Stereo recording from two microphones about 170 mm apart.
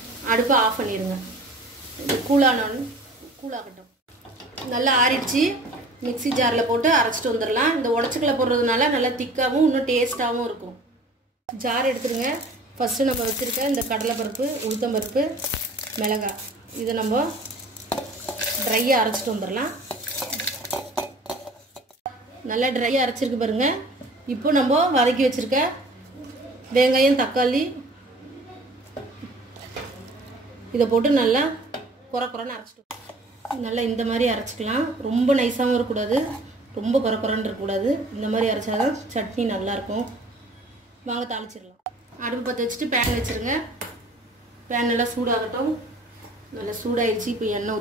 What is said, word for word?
அடுப்பை ஆஃப் பண்ணிடுங்க. இது கூலானோன்னு கூலாகட்டும். நல்லா ஆறிடுச்சு. மிக்சி ஜாரில் போட்டு அரைச்சிட்டு வந்துடலாம். இந்த உடச்சிக்கலை போடுறதுனால நல்லா திக்காகவும் இன்னும் டேஸ்ட்டாகவும் இருக்கும். ஜார் எடுத்துருங்க. ஃபஸ்ட்டு நம்ம வச்சுருக்க இந்த கடலைப்பருப்பு, உளுத்தம்பருப்பு, மிளகாய் இதை நம்ம ட்ரையாக அரைச்சிட்டு வந்துடலாம். நல்லா ட்ரையாக அரைச்சிருக்கு பாருங்கள். இப்போ நம்ம வதக்கி வச்சுருக்க வெங்காயம், தக்காளி இதை போட்டு நல்லா குறை குறைன்னு அரைச்சிட்டு நல்லா இந்த மாதிரி அரைச்சிக்கலாம். ரொம்ப நைஸாகவும் இருக்கக்கூடாது, ரொம்ப குறை குறைன்னு இருக்கக்கூடாது. இந்த மாதிரி அரைச்சாதான் சட்னி நல்லாயிருக்கும். வாங்க தாளிச்சிடலாம். அடுப்பு பற்ற வச்சுட்டு பேன் வச்சுருங்க. பேன் நல்லா சூடாகட்டும். நல்லா சூடாகிடுச்சு. இப்போ எண்ணெய்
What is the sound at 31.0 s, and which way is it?
A woman's voice, 55° right (ahead or behind).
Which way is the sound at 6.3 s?
45° right (ahead or behind).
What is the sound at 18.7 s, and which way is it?
Speech, 55° right (ahead or behind).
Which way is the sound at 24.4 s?
50° right (ahead or behind).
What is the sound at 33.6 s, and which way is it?
A woman's voice, 45° right (ahead or behind).